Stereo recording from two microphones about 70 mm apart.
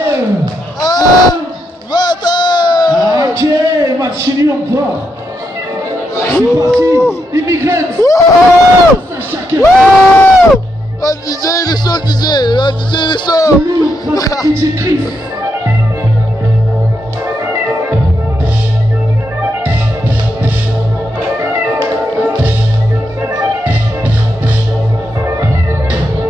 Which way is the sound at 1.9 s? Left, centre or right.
Left.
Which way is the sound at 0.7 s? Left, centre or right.
Left.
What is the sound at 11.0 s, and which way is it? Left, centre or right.
Speech, left.